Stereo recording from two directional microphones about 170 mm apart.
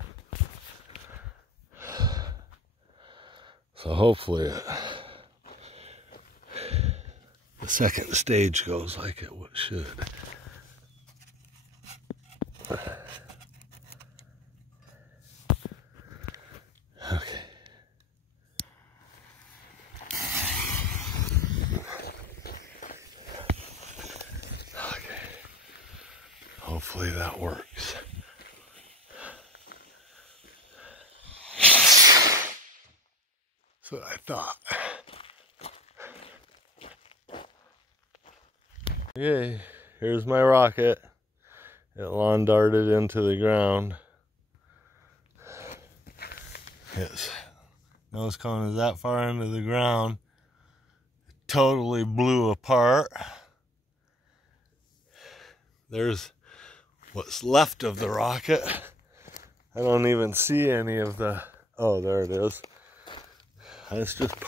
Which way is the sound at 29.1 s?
10° right (ahead or behind).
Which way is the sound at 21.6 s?
60° left (ahead or behind).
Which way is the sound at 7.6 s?
50° right (ahead or behind).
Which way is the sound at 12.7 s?
15° right (ahead or behind).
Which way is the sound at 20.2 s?
10° right (ahead or behind).